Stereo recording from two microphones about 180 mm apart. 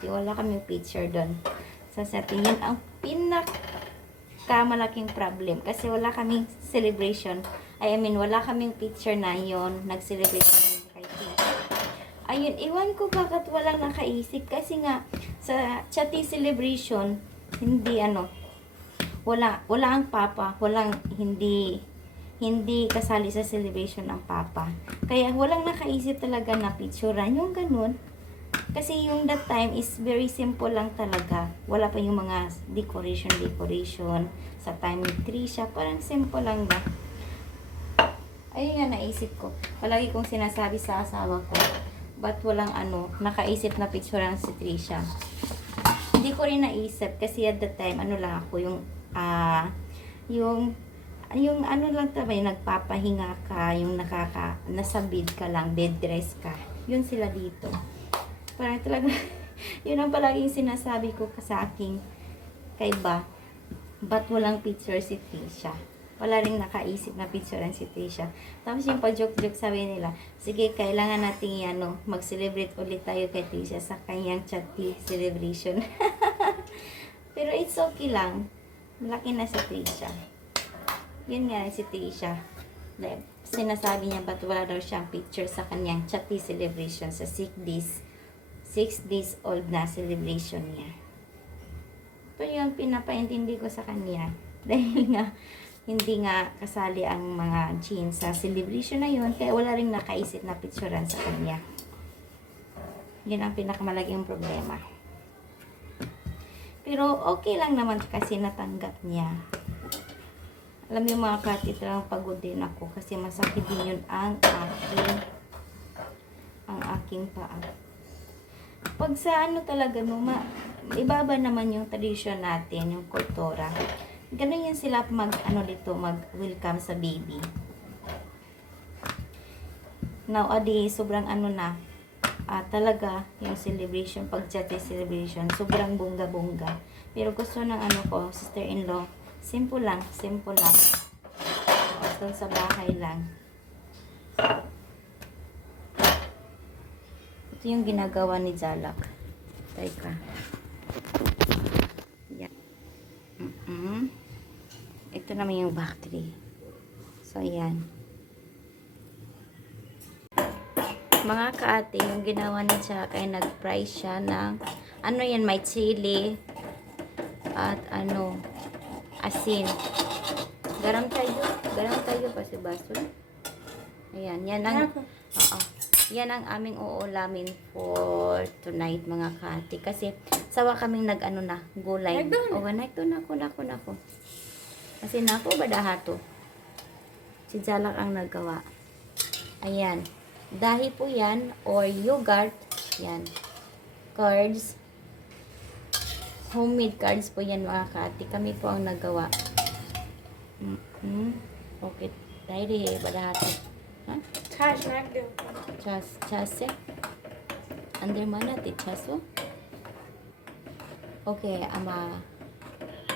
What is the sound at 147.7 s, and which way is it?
A woman's voice, 15° right (ahead or behind).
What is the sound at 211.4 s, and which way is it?
A woman's voice, 25° right (ahead or behind).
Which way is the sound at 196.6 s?
20° right (ahead or behind).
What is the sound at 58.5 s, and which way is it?
A woman's voice, 5° left (ahead or behind).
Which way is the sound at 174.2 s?
5° right (ahead or behind).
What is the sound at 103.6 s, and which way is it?
A woman's voice, 10° right (ahead or behind).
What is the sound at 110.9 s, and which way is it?
A woman's voice, centre (ahead or behind).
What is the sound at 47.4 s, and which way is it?
A woman's voice, centre (ahead or behind).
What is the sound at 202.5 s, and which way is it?
A woman's voice, 30° right (ahead or behind).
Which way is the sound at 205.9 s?
25° right (ahead or behind).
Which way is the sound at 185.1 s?
10° right (ahead or behind).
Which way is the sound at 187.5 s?
10° right (ahead or behind).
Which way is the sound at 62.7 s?
Centre (ahead or behind).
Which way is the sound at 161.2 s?
5° right (ahead or behind).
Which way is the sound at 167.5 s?
5° right (ahead or behind).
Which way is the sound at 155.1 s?
10° right (ahead or behind).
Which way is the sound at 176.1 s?
5° right (ahead or behind).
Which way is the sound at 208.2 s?
30° right (ahead or behind).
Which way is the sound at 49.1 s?
Centre (ahead or behind).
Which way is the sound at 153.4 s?
5° right (ahead or behind).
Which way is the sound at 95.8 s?
Centre (ahead or behind).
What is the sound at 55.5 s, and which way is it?
A woman's voice, 5° right (ahead or behind).